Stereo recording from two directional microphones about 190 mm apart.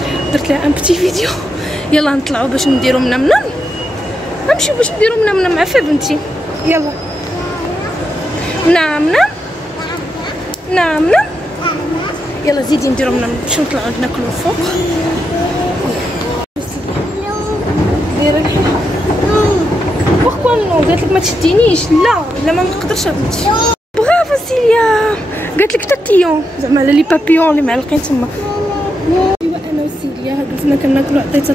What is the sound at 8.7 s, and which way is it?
Speech, 5° left (ahead or behind).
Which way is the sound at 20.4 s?
5° right (ahead or behind).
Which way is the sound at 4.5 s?
5° left (ahead or behind).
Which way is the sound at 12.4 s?
15° left (ahead or behind).